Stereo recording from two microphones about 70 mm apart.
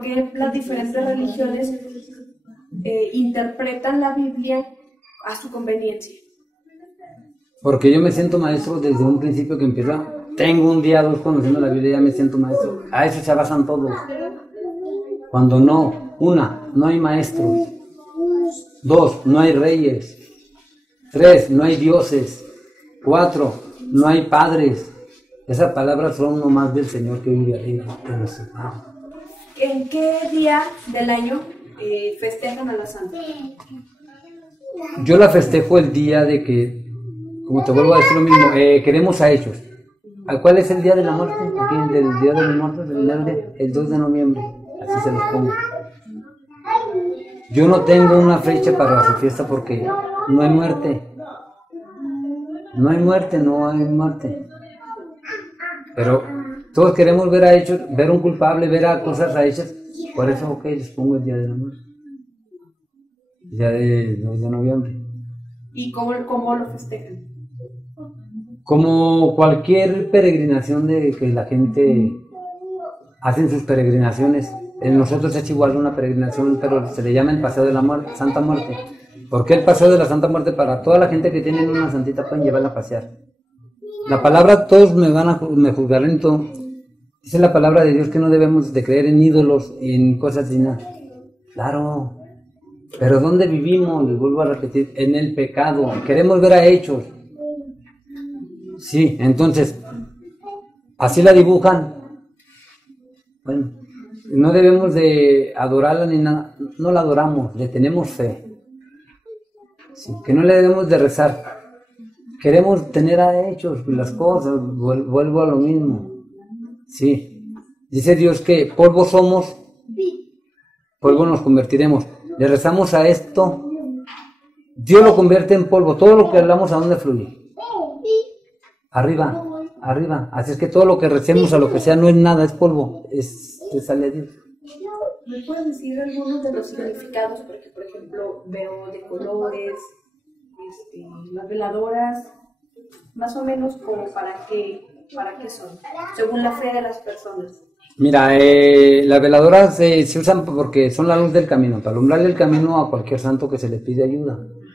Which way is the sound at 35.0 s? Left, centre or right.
Centre.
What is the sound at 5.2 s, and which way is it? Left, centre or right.
A woman's voice, left.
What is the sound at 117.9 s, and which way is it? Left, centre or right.
A man's voice, centre.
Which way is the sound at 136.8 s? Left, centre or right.
Left.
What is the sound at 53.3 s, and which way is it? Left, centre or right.
A man's voice, centre.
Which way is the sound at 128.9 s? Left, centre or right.
Centre.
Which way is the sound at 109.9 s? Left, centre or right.
Centre.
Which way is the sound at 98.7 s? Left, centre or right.
Centre.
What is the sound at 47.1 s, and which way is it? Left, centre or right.
A man's voice, centre.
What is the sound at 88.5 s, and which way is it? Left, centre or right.
A man's voice, centre.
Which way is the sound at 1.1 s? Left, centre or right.
Left.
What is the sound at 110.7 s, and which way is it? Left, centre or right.
A man's voice, centre.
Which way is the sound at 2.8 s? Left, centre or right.
Left.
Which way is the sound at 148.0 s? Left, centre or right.
Centre.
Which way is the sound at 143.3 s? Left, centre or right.
Centre.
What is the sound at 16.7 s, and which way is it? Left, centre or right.
A man's voice, centre.